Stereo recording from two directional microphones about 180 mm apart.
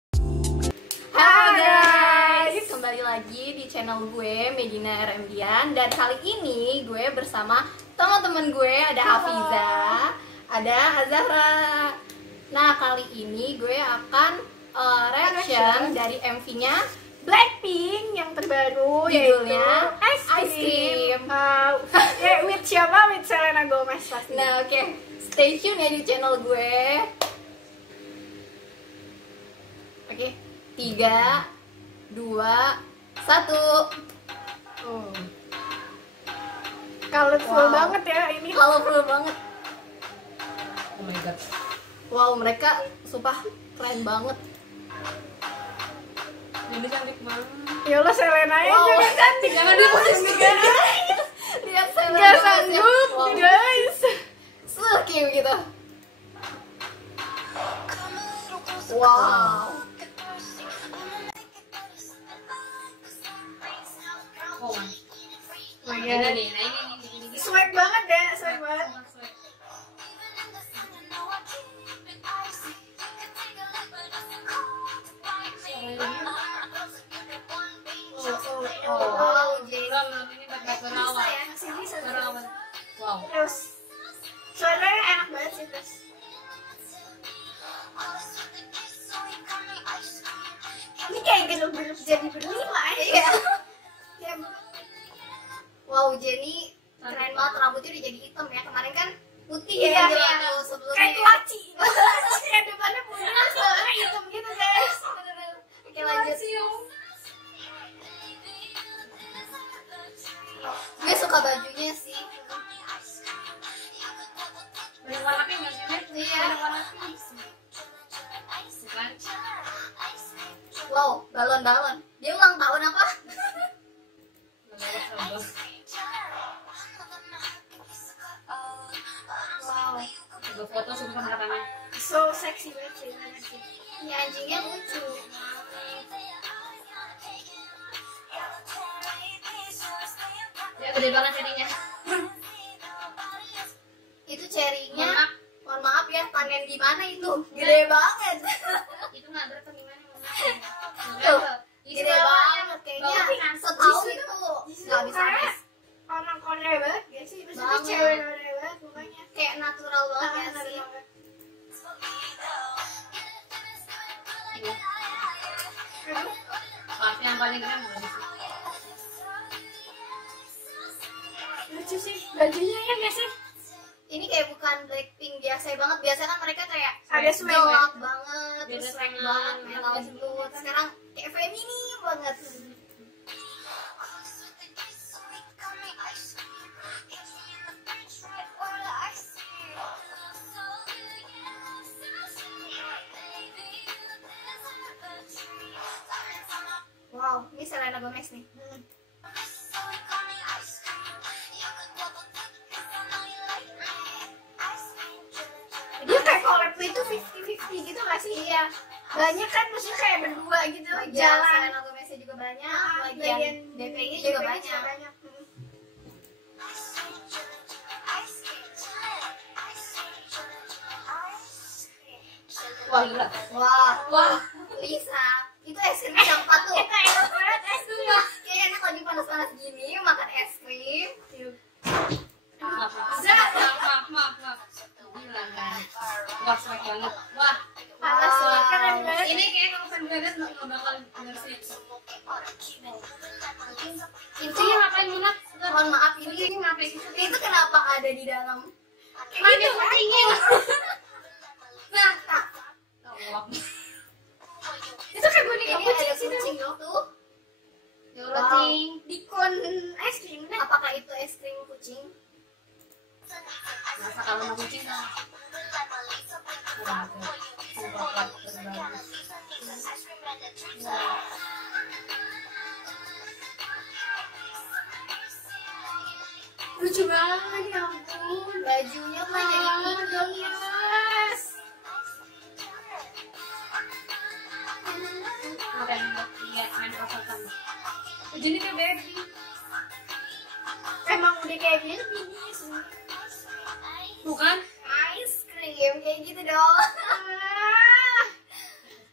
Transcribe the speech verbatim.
Halo guys, kembali lagi di channel gue Medina R M Dian. Dan kali ini gue bersama teman-teman gue, ada Hafiza, ada Azahra. Nah kali ini gue akan uh, reaction dari M V-nya Blackpink yang terbaru, judulnya Ice Cream, Ice Cream. Uh, yeah, with siapa? With Selena Gomez pasti. Nah oke, okay. Stay tune ya di channel gue. Oke, okay. tiga, dua, satu. Oh. Colorful wow. banget ya ini. Colorful banget. Oh my god. Wow, mereka sumpah keren banget. Ini cantik banget. Ya Allah, Selena nya wow. juga cantik. Jangan di posisi guys. Lihat Selena. Gak sanggup wow. guys. Suh kayak gitu. Wow. Oh. Oh iya nih, ini ini swag banget ya, swag banget. Oh, wow, jadi ini bisa ya, masih bisa. Wow. Terus suaranya enak banget sih terus. Ini kayak grup-grup jadi berlima ya. Wow, Jenny keren banget, rambutnya udah jadi hitam ya. Kemarin kan putih ya, ya, ya. Sebelumnya kayak laci. Kayak depannya putih, belakangnya hitam gitu guys. Oke lanjut. Gue suka bajunya sih. Banyak warna pink nggak sih? Iya. Wow, balon-balon. Dia ulang tahun apa? Wow. Coba foto sumpah katanya. So sexy banget sih. Ini anjingnya lucu. Ya gede banget jadinya. Itu cherry-nya. Mohon maaf ya, panen di mana itu? Gede banget. Itu ngadrek atau gimana? Tuh, gede banget kayaknya. Setahun itu nggak bisa habis. Konek-konek banget gak sih? Terus itu cewek banget pokoknya. Kayak natural banget sih. Part yang paling keren belum sih? Lucu sih bajunya ya gak sih? Ini kayak bukan Blackpink biasa banget. Biasanya kan mereka kayak ada swag banget, terus swag banget, metal gitu. Sekarang kayak feminim banget. Wow, ini Selena Gomez nih. Hmm. Dia kayak collab itu fifty fifty gitu gak sih? Iya. Banyak kan maksudnya kayak berdua gitu ya, jalan. Selena Gomeznya juga banyak, nah, bagian D P I juga banyak. banyak. Hmm. Wah gila. Wah, wah, bisa. Itu es krim yang empat tuh. Itu enak banget es krim. Kayak enak lagi panas-panas gini makan es krim. Maaf, maaf, maaf, maaf. Gila kan. Wah, swag banget. Wah, panas banget. Keren banget. Ini kayak kalau fan banget nggak bakal ngerti. Intinya ngapain Munat? Mohon maaf ini ini ngapain? Itu kenapa ada di dalam? Kayak gitu kucingnya. Nah, tak. Itu kan kuning kucing ada kucing tuh. Kucing di kon es krim. Apakah itu es krim kucing? Masa kalau mau kucing kan? Lucu banget ya ampun. Bajunya mah jadi pink yes. Iya, main kosokan. Jadi kayak baby. Emang udah kayak gini sih. Bukan? Ice cream kayak gitu dong.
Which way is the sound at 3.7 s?
30° left (ahead or behind).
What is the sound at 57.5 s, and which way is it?
Music, centre (ahead or behind).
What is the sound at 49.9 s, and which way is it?
Speech, 25° right (ahead or behind).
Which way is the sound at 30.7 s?
25° left (ahead or behind).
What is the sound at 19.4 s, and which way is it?
A woman's voice, 25° left (ahead or behind).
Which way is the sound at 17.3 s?
Centre (ahead or behind).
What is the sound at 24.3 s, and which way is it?
A woman's voice, 25° left (ahead or behind).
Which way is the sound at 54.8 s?
25° left (ahead or behind).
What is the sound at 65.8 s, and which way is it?
Music, centre (ahead or behind).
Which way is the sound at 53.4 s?
Centre (ahead or behind).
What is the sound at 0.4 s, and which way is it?
Music, centre (ahead or behind).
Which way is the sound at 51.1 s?
25° left (ahead or behind).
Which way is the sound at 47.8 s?
5° left (ahead or behind).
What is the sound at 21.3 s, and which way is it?
A woman's voice, 5° left (ahead or behind).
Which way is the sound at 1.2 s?
5° left (ahead or behind).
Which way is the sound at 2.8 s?
30° left (ahead or behind).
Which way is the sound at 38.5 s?
25° left (ahead or behind).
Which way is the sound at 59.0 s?
25° left (ahead or behind).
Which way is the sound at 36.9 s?
Centre (ahead or behind).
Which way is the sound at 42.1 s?
25° left (ahead or behind).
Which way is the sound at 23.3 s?
Centre (ahead or behind).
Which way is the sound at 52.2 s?
Centre (ahead or behind).